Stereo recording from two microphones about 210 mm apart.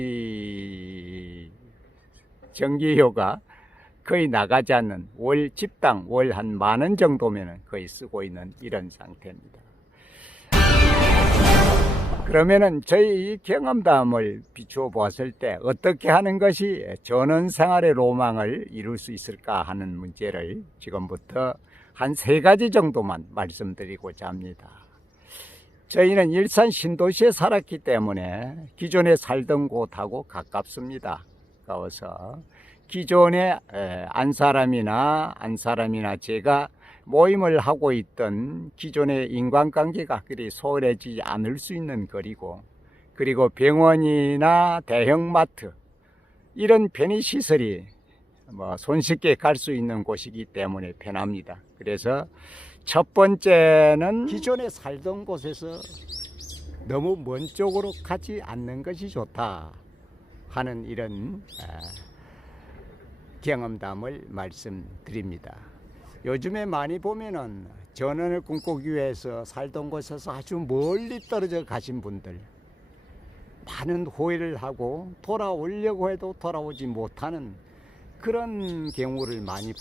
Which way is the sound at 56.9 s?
10° right (ahead or behind).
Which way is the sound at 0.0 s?
5° right (ahead or behind).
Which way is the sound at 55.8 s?
15° left (ahead or behind).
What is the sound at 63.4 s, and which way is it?
Speech, centre (ahead or behind).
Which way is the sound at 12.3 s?
10° right (ahead or behind).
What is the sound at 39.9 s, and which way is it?
Speech, 5° right (ahead or behind).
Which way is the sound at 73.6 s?
Centre (ahead or behind).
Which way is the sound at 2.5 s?
5° right (ahead or behind).